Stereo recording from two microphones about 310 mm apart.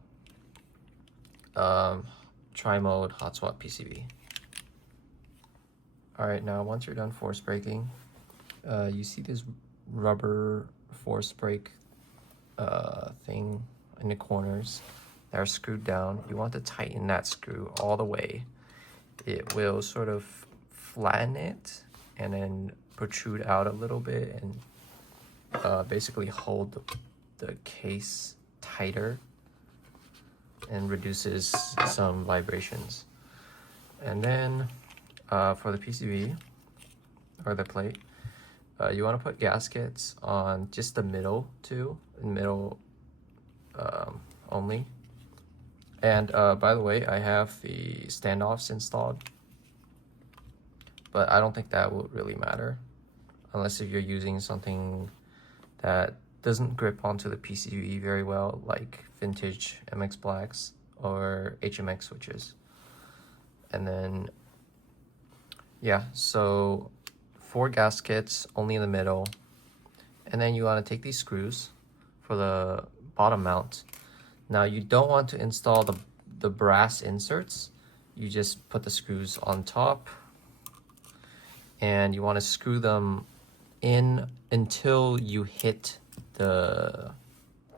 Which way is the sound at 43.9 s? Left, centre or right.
Centre.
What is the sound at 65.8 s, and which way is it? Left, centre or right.
Speech, centre.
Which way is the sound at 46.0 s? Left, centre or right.
Centre.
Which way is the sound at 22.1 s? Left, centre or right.
Centre.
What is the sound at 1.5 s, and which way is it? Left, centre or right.
Speech, centre.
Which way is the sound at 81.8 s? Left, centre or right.
Centre.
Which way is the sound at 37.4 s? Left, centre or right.
Centre.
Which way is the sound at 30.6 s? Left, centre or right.
Centre.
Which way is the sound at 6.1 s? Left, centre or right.
Centre.